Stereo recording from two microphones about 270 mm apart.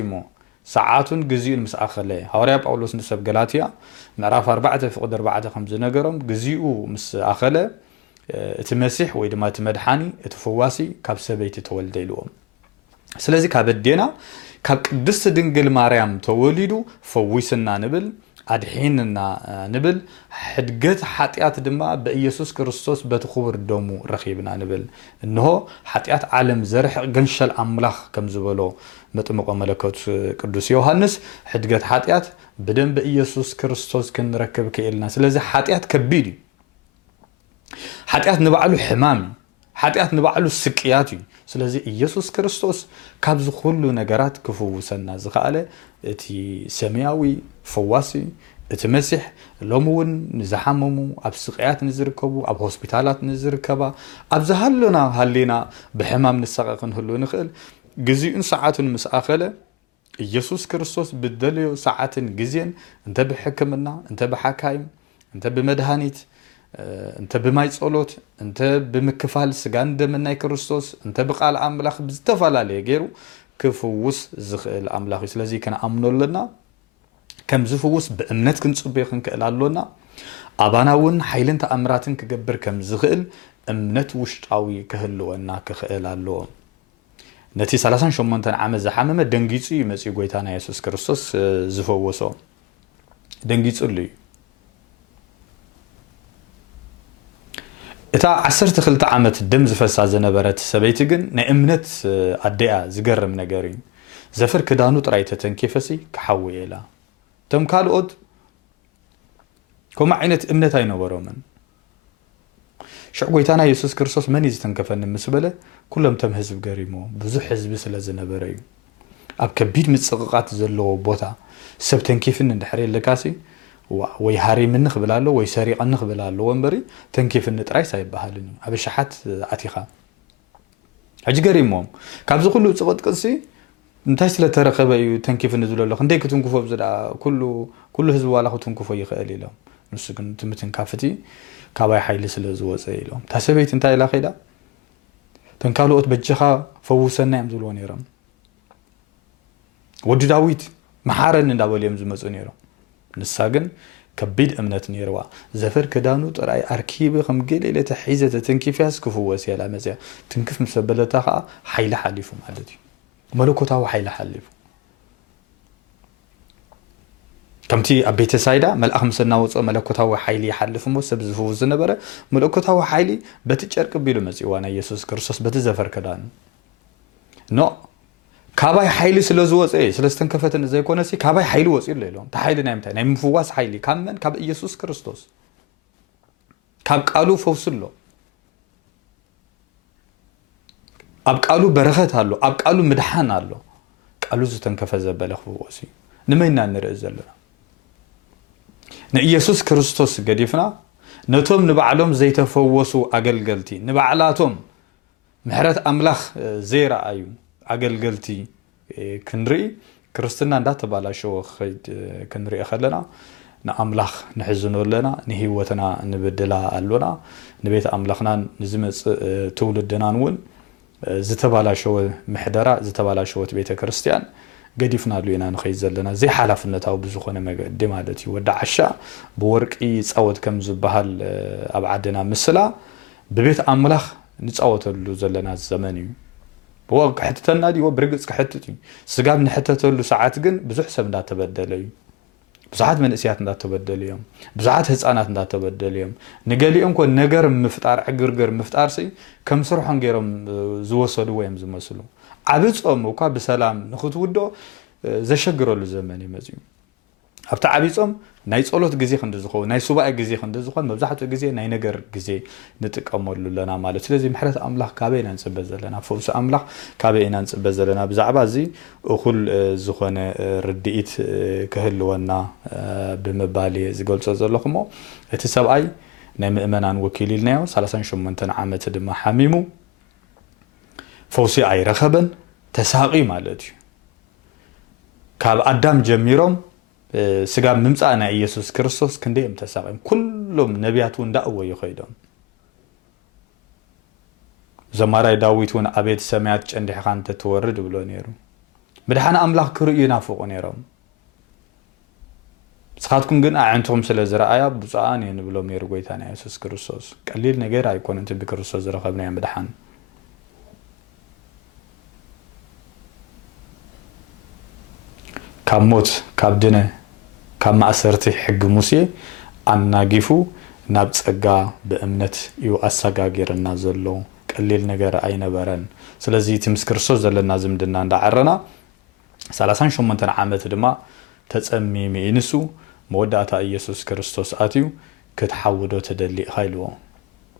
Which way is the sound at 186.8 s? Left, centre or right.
Right.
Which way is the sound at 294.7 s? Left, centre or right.
Right.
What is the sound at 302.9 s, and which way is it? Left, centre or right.
Speech, right.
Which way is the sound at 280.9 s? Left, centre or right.
Right.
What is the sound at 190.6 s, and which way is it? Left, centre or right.
Speech, right.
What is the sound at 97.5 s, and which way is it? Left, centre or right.
Speech, right.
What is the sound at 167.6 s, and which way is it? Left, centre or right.
Speech, right.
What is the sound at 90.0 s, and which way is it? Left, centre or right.
Speech, right.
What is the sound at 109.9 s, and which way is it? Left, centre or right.
Speech, right.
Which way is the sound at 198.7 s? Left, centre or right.
Right.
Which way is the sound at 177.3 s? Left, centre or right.
Right.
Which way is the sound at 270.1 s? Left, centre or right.
Right.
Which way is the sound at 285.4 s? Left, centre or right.
Right.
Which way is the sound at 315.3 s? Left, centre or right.
Right.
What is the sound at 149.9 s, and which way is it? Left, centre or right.
Speech, right.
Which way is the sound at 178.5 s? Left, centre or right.
Right.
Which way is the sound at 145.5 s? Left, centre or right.
Right.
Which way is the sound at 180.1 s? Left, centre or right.
Right.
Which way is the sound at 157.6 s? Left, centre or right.
Right.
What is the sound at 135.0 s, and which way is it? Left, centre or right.
Speech, right.